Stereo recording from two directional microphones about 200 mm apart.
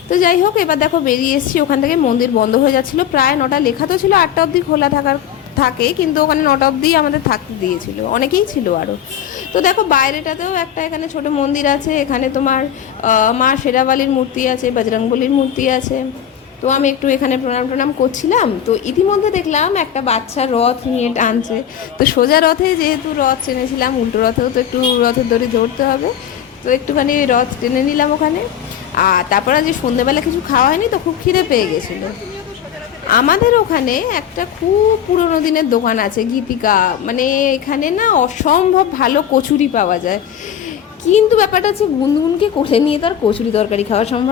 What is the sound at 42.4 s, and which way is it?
A woman's voice, 25° left (ahead or behind).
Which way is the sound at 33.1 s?
45° left (ahead or behind).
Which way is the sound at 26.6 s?
40° left (ahead or behind).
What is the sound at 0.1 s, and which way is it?
A woman's voice, 40° left (ahead or behind).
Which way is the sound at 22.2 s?
45° left (ahead or behind).